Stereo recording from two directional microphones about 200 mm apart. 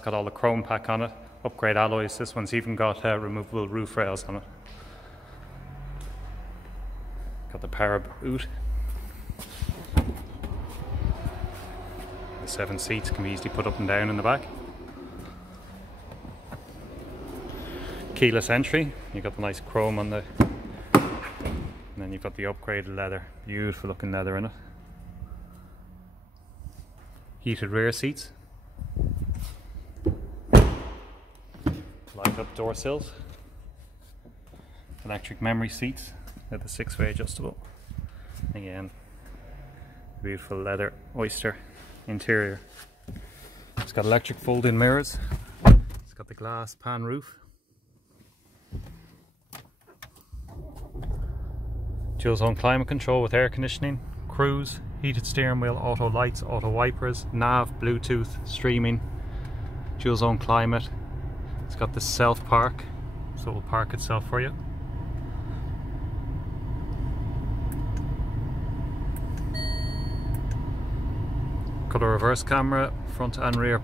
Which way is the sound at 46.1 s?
10° right (ahead or behind).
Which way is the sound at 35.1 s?
Centre (ahead or behind).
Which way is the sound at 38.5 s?
5° right (ahead or behind).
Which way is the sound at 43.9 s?
25° left (ahead or behind).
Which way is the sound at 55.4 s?
10° right (ahead or behind).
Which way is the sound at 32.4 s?
5° right (ahead or behind).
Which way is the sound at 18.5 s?
5° right (ahead or behind).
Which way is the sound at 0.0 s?
Centre (ahead or behind).